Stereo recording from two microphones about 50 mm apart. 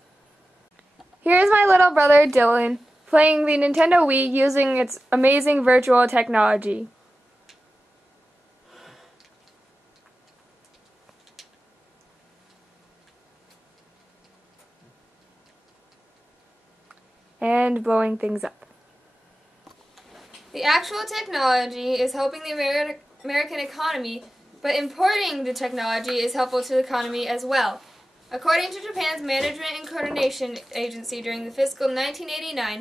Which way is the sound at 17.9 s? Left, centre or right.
Right.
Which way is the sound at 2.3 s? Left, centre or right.
Right.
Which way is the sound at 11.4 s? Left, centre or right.
Centre.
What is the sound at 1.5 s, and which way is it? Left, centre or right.
A woman's voice, right.